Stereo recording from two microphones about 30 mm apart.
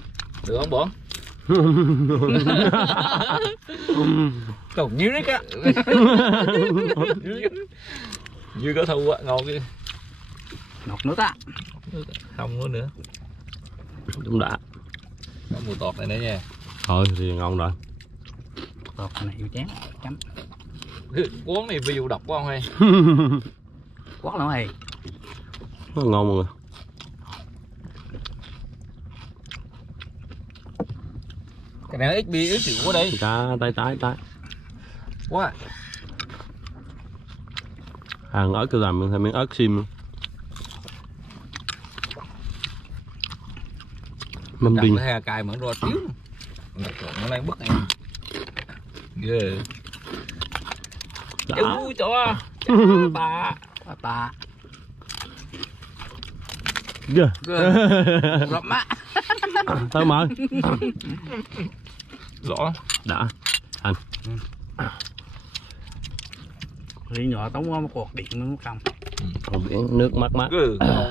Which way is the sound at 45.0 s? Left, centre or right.
Left.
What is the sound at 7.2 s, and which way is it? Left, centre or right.
Speech, left.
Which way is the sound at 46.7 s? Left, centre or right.
Centre.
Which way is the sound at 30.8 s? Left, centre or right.
Left.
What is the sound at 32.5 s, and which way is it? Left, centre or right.
Speech, left.